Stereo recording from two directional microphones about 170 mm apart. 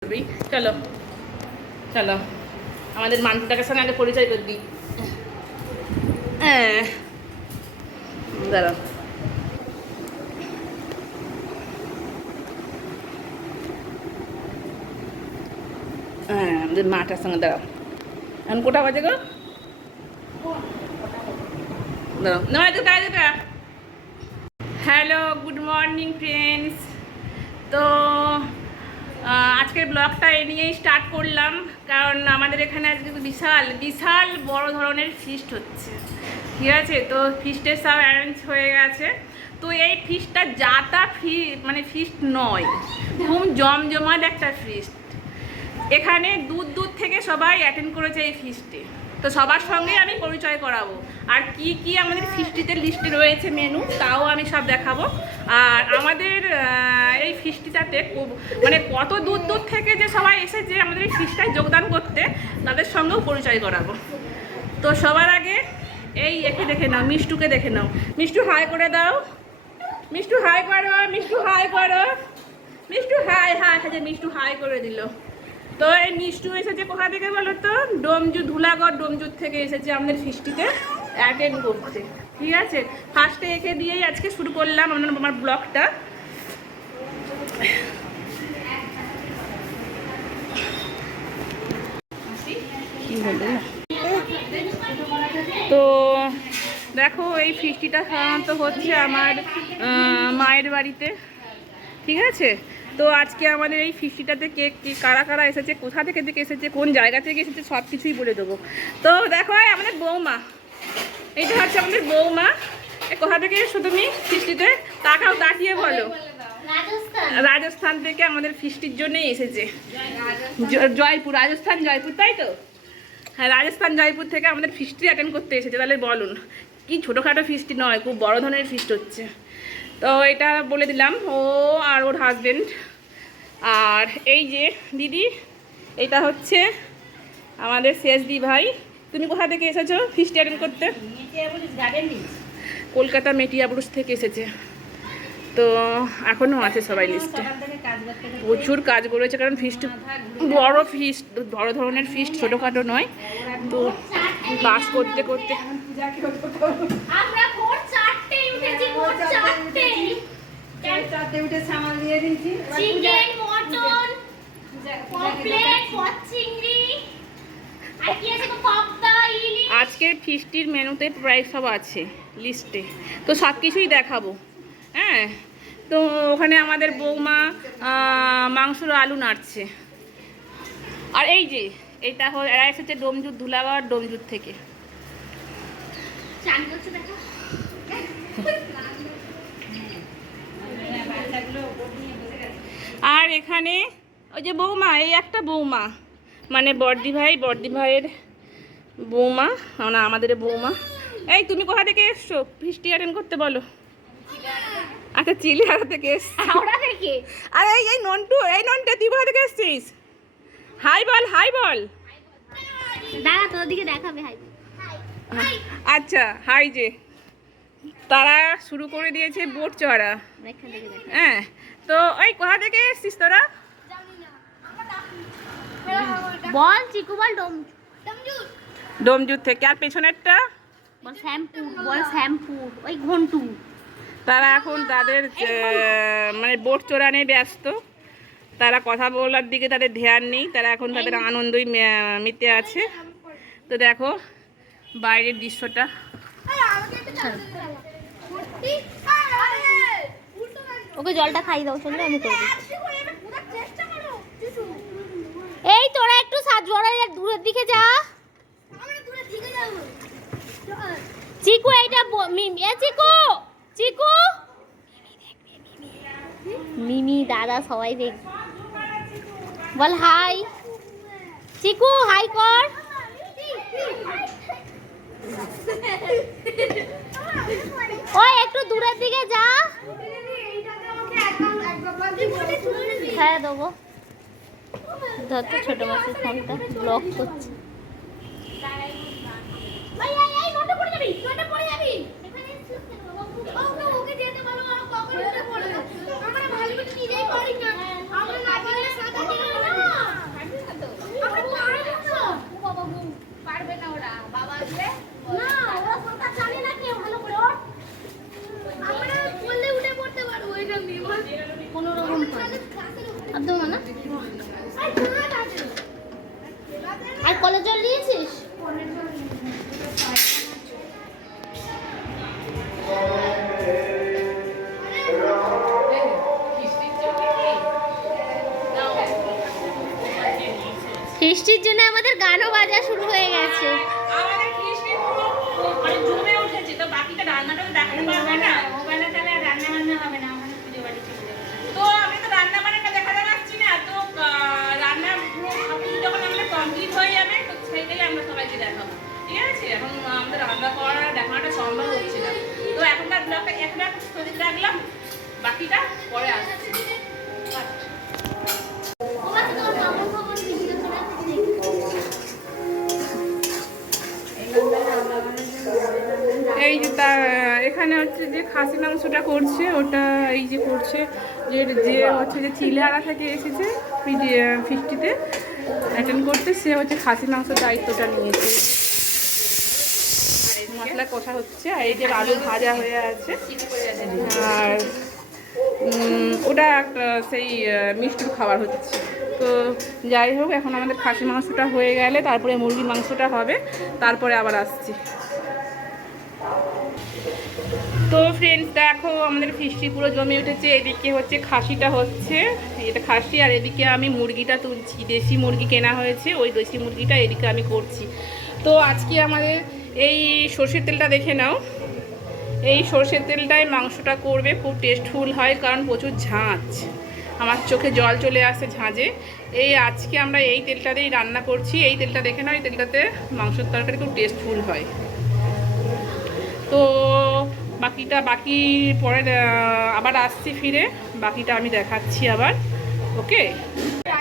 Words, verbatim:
চলো চলো আমাদের মান্টুটাকে সঙ্গে আগে পরিচয় করে দিই। হ্যাঁ দাঁড়াও, হ্যাঁ আমাদের মাটার সঙ্গে দাঁড়াও। এখন কোটা বাজে গো, দাঁড়াও না যেটা যেটা। Hello good morning friends. তো আজকের ব্লগটা এ নিয়েই স্টার্ট করলাম, কারণ আমাদের এখানে আজকে বিশাল বিশাল বড় ধরনের ফিস্ট হচ্ছে, ঠিক আছে। তো ফিস্টের সব অ্যারেঞ্জ হয়ে গেছে। তো এই ফিস্টটা যাতা ফি মানে ফিস্ট নয়, খুব জমজমাট একটা ফিস্ট। এখানে দূর দূর থেকে সবাই অ্যাটেন্ড করেছে এই ফিস্টে। তো সবার সঙ্গে আমি পরিচয় করাবো, আর কি কি আমাদের ফিস্টিতে লিস্টে রয়েছে মেনু তাও আমি সব দেখাবো। আর আমাদের এই ফিস্টিটাতে মানে কত দূর দূর থেকে যে সবাই এসেছে আমাদের এই ফিস্টটায় যোগদান করতে, তাদের সঙ্গেও পরিচয় করাবো। তো সবার আগে এই একে দেখে নাও, মিষ্টুকে দেখে নাও। মিষ্টু হাই করে দাও, মিষ্টু হাই করো, মিষ্টু হাই করো, Mishtu high high high. Mishtu high করে দিল। তো এই মিষ্টু এসেছে কোথা থেকে বলো তো? ডোমজু, ধুলাগড় ডোমজুর থেকে এসেছে আমাদের ফিস্টিতে অ্যাটেন্ড করতে, ঠিক আছে। ফার্স্টে একে দিয়েই আজকে শুরু করলাম আমার ব্লগটা। কি হলো? তো দেখো এই ফিস্টিটা সাধারণত হচ্ছে আমার মায়ের বাড়িতে, ঠিক আছে। তো আজকে আমাদের এই ফিস্টিটাতে কে কে কারা কারা এসেছে, কোথা থেকে থেকে এসেছে, কোন জায়গা থেকে এসেছে, সব কিছুই বলে দেবো। তো দেখো আমাদের বৌমা, এইটা হচ্ছে আমাদের বৌমা। কোথা থেকে এসো তুমি ফিস্টিতে? তাকাও, তাকিয়ে বলো। রাজস্থান থেকে আমাদের ফিস্টির জন্যই এসেছে। জয়পুর, রাজস্থান জয়পুর, তাই তো? হ্যাঁ, রাজস্থান জয়পুর থেকে আমাদের ফিস্টি অ্যাটেন্ড করতে এসেছে। তাহলে বলুন, কি ছোটোখাটো ফিস্টি নয়, খুব বড় ধরনের ফিস্ট হচ্ছে। তো এটা বলে দিলাম, ও আর ওর হাজবেন্ড। আর এই যে দিদি, এটা হচ্ছে আমাদের শেষ দি ভাই। তুমি কোথা থেকে এসেছো ফিস্ট অ্যাটেন্ড করতে? কলকাতা মেটিয়াবুরুজ থেকে এসেছে। তো এখনও আছে সবাই লিস্টে, প্রচুর কাজ করেছে, কারণ ফিস্ট বড় ফিস্ট, বড় ধরনের ফিস্ট, ছোটোখাটো নয়। তো কাজ করতে করতে আজকের ফিস্টির মেনুতে প্রায় সব আছে লিস্টে, তো সব কিছুই দেখাবো। হ্যাঁ, তো ওখানে আমাদের বৌমা মাংসর আলু নাড়ছে। আর এই যে এটা এরা এসেছে ডোমজুর, ধুলাগড় ডোমজুর থেকে। আর এখানে ওই যে বৌমা, এই একটা বৌমা মানে বর্দি ভাই, বর্দি ভাইয়ের বৌমা, না আমাদের বৌমা। এই তুমি কোথা থেকে এসছো ফিস্টি অ্যাটেন্ড করতে বলো? আচ্ছা, চিলিহারা থেকে এসছি। আর এই এই নন্টু, এই নন্টু তুই কোথা থেকে এসছিস? হাই বল, হাই বল। দাঁড়া, তোর দিকে দেখাবে হাই। আচ্ছা, হাই যে তারা শুরু করে দিয়েছে বোট চড়া। হ্যাঁ, তো ওই কোথা থেকে এসছিস তোরা? বল চিকু বল। ডোমজুর। ডোমজুর থেকে। আর পেছনেরটা বল শ্যামপুর। বল শ্যামপুর। ওই ঘন্টু। তারা এখন তাদের মানে বোট চড়া নিয়ে ব্যস্ত। তারা কথা বলার দিকে তাদের ধ্যান নেই, তারা এখন তাদের আনন্দই মেতে আছে। তো দেখো বাইরের দৃশ্যটা। ওকে জলটা খাই দাও, চলো আমি করে দিচ্ছি। এই তোরা একটু সাজওয়ারের দূরের দিকে যা। চিকু এইটা মিমি। এ চিকু চিকু মিমি দাদা সবাই দেখ। বল হাই চিকু, হাই কর। ওই একটু দূরের দিকে যা। হ্যাঁ দেবো। ধর তো ছোট মাছের ফোনটা ব্লক করছে। আর কলেজ জল নিয়েছিস? খিস্টির জন্য আমাদের গানও বাজা শুরু হয়ে গেছে। আমাদের খিস্টি মানে জমে উঠেছে, তো বাকিটা রান্নাটা দেখাতে পারবে না। ওখানে তাহলে রান্না বান্না হবে না, ওখানে পুজো বাড়ি চলে যাবে। তো আমি তো রান্না বান্নাটা দেখাতে পারছি না। তো রান্না পুরো যখন আমাদের কমপ্লিট হয়ে যাবে তো সেইটাই আমরা সবাইকে দেখাবো, ঠিক আছে? এখন আমাদের রান্না করা দেখানোটা সম্ভব হচ্ছে না। তো এখনকার ব্লগটা এখন একটু স্থগিত রাখলাম, বাকিটা পরে আসছে। এই যে তা এখানে হচ্ছে যে খাসি মাংসটা করছে, ওটা এই যে করছে যে যে হচ্ছে যে চিলেহারা থেকে এসেছে ফিস্টিতে অ্যাটেন্ড করতে, সে হচ্ছে খাসি মাংসের দায়িত্বটা নিয়েছে। মশলা কষা হচ্ছে, আর এই যে আলু ভাজা হয়ে আছে, আর ওটা একটা সেই মিষ্টির খাবার হচ্ছে। তো যাই হোক, এখন আমাদের খাসি মাংসটা হয়ে গেলে তারপরে মুরগির মাংসটা হবে, তারপরে আবার আসছি। তো ফ্রেন্ডস দেখো আমাদের ফিস্টি পুরো জমে উঠেছে। এদিকে হচ্ছে খাসিটা হচ্ছে, এটা খাসি, আর এদিকে আমি মুরগিটা তুলছি। দেশি মুরগি কেনা হয়েছে, ওই দেশি মুরগিটা এদিকে আমি করছি। তো আজকে আমাদের এই সর্ষের তেলটা দেখে নাও, এই সর্ষের তেলটায় মাংসটা করবে, খুব টেস্টফুল হয়, কারণ প্রচুর ঝাঁঝ, আমার চোখে জল চলে আসে ঝাঁঝে। এই আজকে আমরা এই তেলটাতেই রান্না করছি। এই তেলটা দেখে নাও, এই তেলটাতে মাংসের তরকারি খুব টেস্টফুল হয়। তো বাকিটা বাকি পরে আবার আসছি ফিরে, বাকিটা আমি দেখাচ্ছি আবার। ওকে।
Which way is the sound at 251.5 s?
15° right (ahead or behind).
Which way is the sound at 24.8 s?
5° right (ahead or behind).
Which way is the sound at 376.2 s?
5° left (ahead or behind).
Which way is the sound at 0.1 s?
5° right (ahead or behind).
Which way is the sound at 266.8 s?
10° left (ahead or behind).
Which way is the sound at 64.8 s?
Centre (ahead or behind).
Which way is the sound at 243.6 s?
10° left (ahead or behind).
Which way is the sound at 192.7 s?
Centre (ahead or behind).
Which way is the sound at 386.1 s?
5° left (ahead or behind).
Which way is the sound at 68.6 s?
Centre (ahead or behind).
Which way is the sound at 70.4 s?
5° left (ahead or behind).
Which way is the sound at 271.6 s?
5° left (ahead or behind).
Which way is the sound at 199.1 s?
Centre (ahead or behind).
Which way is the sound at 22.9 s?
Centre (ahead or behind).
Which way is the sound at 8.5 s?
Centre (ahead or behind).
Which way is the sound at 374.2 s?
10° left (ahead or behind).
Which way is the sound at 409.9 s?
10° left (ahead or behind).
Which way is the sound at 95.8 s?
Centre (ahead or behind).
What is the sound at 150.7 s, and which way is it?
A woman's voice, centre (ahead or behind).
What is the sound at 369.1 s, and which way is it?
A woman's voice, 5° left (ahead or behind).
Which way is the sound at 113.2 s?
Centre (ahead or behind).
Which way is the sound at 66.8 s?
Centre (ahead or behind).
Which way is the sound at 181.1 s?
10° left (ahead or behind).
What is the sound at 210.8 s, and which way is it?
A woman's voice, 5° left (ahead or behind).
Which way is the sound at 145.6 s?
10° left (ahead or behind).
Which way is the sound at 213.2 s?
10° right (ahead or behind).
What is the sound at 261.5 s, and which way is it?
A child's voice, 5° left (ahead or behind).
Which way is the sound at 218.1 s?
Centre (ahead or behind).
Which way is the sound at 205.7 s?
10° left (ahead or behind).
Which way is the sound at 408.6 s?
35° left (ahead or behind).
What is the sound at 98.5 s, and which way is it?
A woman's voice, 20° left (ahead or behind).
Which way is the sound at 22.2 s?
Centre (ahead or behind).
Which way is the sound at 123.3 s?
Centre (ahead or behind).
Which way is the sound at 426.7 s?
Centre (ahead or behind).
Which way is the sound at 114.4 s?
Centre (ahead or behind).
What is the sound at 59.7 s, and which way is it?
A woman's voice, 5° left (ahead or behind).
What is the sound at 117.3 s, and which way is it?
A woman's voice, 5° left (ahead or behind).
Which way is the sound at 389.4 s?
5° left (ahead or behind).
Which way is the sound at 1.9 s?
10° right (ahead or behind).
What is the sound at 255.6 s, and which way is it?
A woman's voice, 5° left (ahead or behind).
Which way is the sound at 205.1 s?
10° left (ahead or behind).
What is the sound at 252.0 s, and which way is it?
A child's voice, centre (ahead or behind).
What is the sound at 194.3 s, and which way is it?
A woman's voice, 10° left (ahead or behind).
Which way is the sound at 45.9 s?
5° left (ahead or behind).